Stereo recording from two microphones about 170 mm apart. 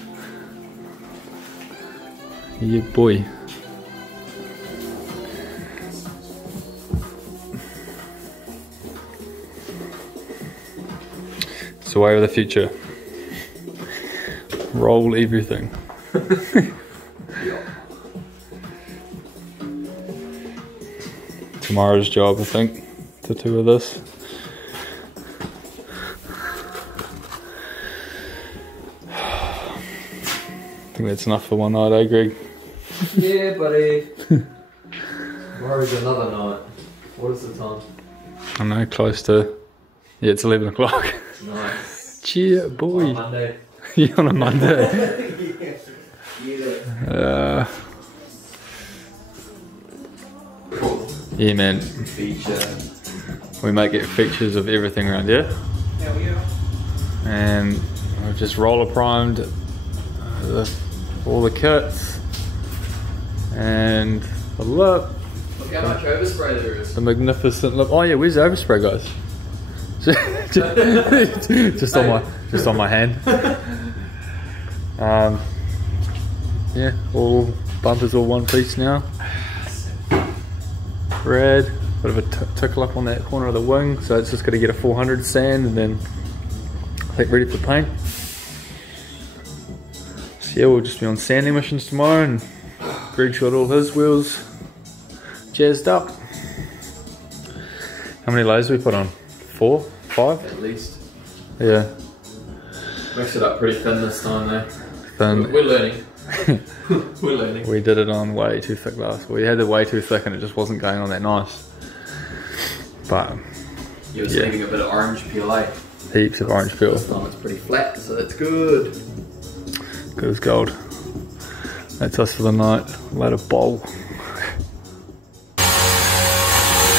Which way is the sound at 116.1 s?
15° left (ahead or behind).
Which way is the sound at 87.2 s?
15° left (ahead or behind).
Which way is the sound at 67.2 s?
40° left (ahead or behind).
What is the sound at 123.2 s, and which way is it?
Speech, 15° left (ahead or behind).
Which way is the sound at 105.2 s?
25° left (ahead or behind).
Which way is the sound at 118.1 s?
65° left (ahead or behind).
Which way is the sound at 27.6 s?
10° left (ahead or behind).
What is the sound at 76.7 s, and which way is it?
Speech, 20° left (ahead or behind).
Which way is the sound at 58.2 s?
30° left (ahead or behind).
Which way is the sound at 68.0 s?
20° left (ahead or behind).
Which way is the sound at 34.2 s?
30° left (ahead or behind).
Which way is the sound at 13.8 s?
15° left (ahead or behind).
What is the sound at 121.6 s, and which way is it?
Music, 15° left (ahead or behind).